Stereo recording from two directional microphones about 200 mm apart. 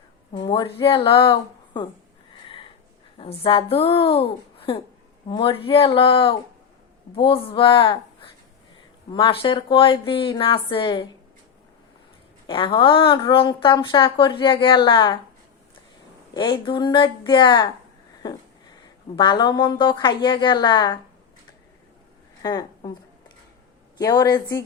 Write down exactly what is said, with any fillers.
মরিয়ালও জাদু মরিয়ালও বুঝবা মাসের কয়দিন আছে এখন রং তামসা করিয়া গেলা এই দুর্নীতি দিয়া ভালো মন্দ খাইয়া গেলা হ্যাঁ কেউ রে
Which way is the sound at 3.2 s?
25° left (ahead or behind).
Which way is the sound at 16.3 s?
25° left (ahead or behind).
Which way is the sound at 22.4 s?
20° left (ahead or behind).